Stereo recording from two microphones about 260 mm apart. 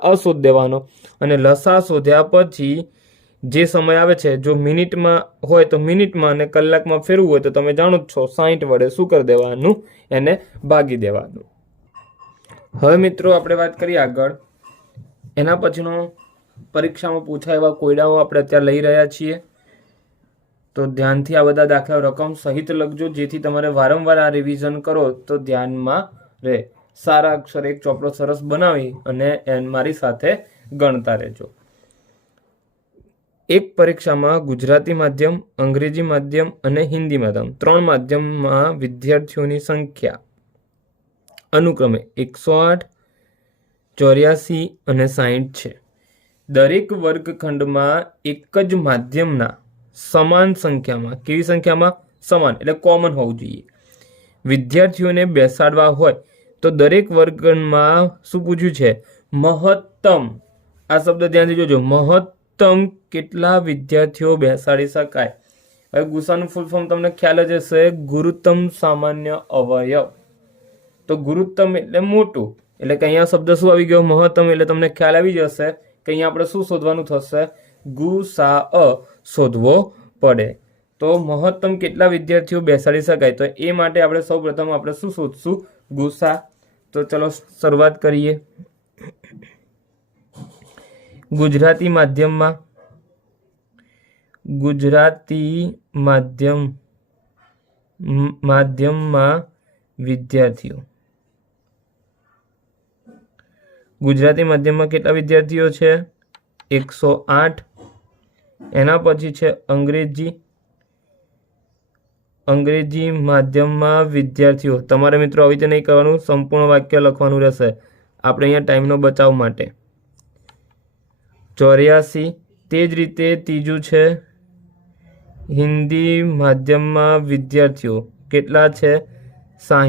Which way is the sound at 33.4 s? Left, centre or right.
Right.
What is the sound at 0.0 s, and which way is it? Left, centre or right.
Speech, right.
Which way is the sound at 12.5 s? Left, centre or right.
Right.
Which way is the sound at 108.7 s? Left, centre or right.
Right.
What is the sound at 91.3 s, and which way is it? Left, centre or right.
Speech, right.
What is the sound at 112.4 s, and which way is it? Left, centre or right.
Speech, right.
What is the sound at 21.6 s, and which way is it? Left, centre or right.
Speech, right.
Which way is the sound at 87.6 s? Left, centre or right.
Right.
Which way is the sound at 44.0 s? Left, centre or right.
Right.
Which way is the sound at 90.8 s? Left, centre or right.
Right.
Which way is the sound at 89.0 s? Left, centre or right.
Right.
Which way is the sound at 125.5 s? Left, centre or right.
Right.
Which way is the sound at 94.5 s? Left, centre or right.
Right.